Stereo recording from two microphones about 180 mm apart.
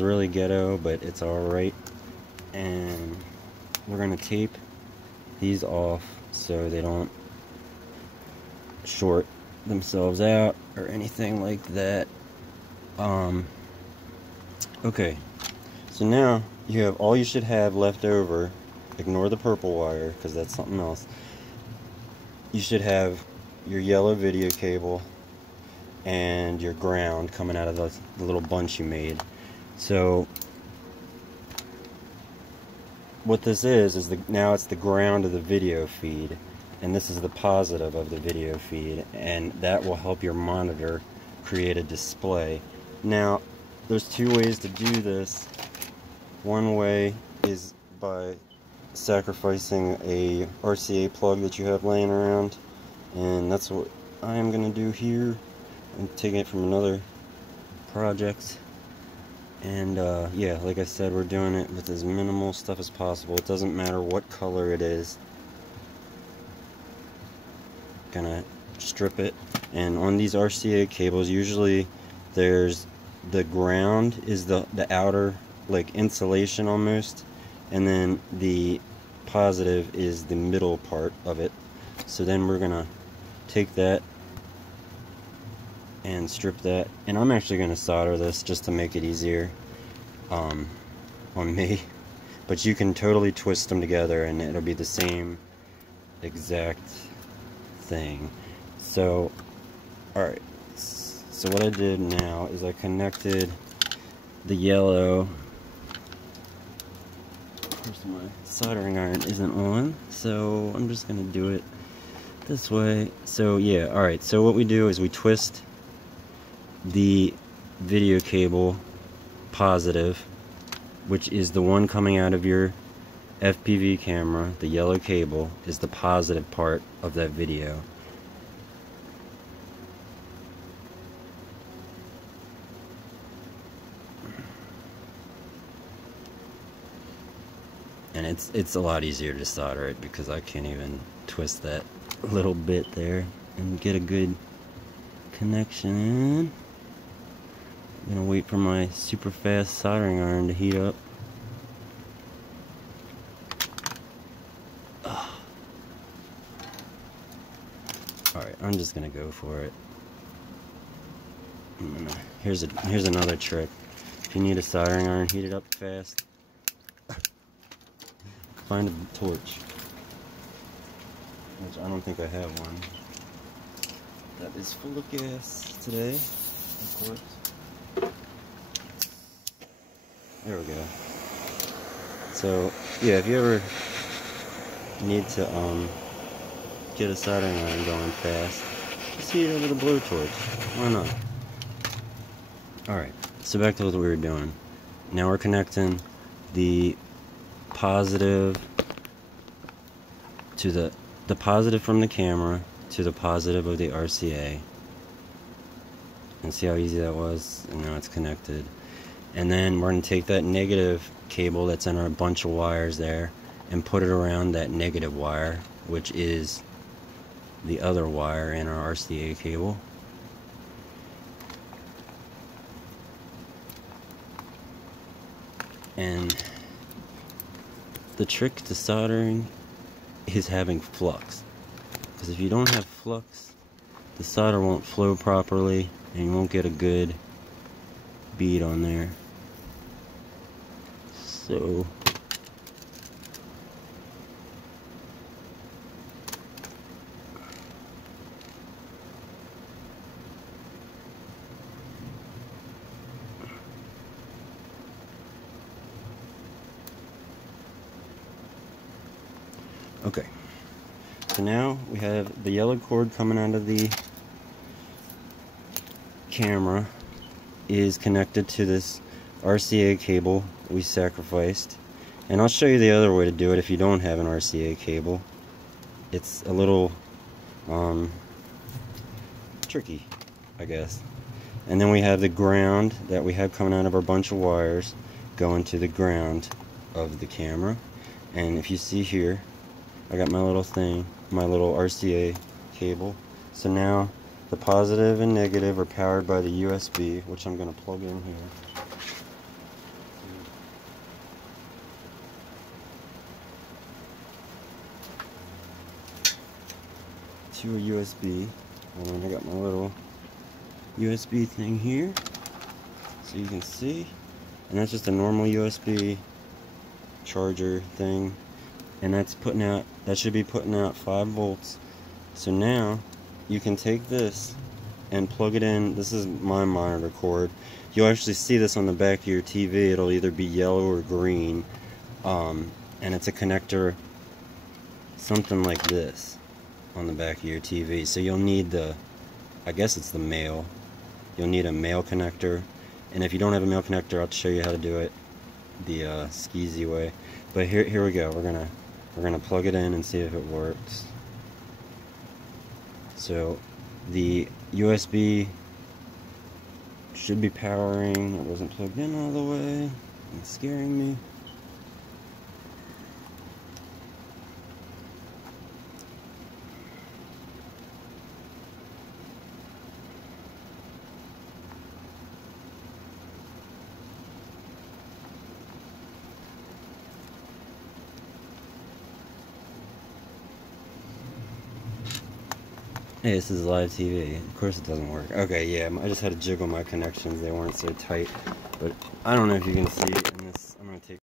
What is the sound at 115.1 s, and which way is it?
Speech, centre (ahead or behind).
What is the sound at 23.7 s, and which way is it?
Speech, centre (ahead or behind).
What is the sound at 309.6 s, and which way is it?
Speech, 5° right (ahead or behind).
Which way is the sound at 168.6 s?
25° right (ahead or behind).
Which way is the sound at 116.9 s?
Centre (ahead or behind).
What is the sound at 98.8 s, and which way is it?
Speech, 10° right (ahead or behind).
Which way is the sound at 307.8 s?
20° right (ahead or behind).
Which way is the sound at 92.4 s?
Centre (ahead or behind).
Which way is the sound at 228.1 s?
5° left (ahead or behind).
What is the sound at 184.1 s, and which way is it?
Speech, centre (ahead or behind).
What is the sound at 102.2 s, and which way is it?
Speech, 5° right (ahead or behind).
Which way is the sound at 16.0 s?
Centre (ahead or behind).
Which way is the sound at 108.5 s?
10° left (ahead or behind).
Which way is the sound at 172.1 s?
20° right (ahead or behind).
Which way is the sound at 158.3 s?
5° left (ahead or behind).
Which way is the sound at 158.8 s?
10° left (ahead or behind).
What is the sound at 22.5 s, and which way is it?
Speech, centre (ahead or behind).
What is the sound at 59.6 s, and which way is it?
Speech, centre (ahead or behind).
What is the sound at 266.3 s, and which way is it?
Speech, 5° right (ahead or behind).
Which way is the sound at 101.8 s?
10° left (ahead or behind).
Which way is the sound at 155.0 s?
Centre (ahead or behind).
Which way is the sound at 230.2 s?
Centre (ahead or behind).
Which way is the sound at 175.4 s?
15° right (ahead or behind).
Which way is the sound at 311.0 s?
Centre (ahead or behind).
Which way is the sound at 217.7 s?
Centre (ahead or behind).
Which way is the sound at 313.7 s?
Centre (ahead or behind).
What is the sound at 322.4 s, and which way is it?
Speech, centre (ahead or behind).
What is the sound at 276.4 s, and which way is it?
Speech, centre (ahead or behind).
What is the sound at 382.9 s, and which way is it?
Speech, 5° left (ahead or behind).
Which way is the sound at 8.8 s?
15° right (ahead or behind).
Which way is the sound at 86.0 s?
Centre (ahead or behind).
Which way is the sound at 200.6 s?
5° right (ahead or behind).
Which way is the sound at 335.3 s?
5° right (ahead or behind).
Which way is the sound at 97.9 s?
Centre (ahead or behind).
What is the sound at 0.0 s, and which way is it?
Speech, 5° right (ahead or behind).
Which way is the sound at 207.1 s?
Centre (ahead or behind).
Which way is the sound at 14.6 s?
Centre (ahead or behind).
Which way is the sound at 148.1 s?
10° right (ahead or behind).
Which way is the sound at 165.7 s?
Centre (ahead or behind).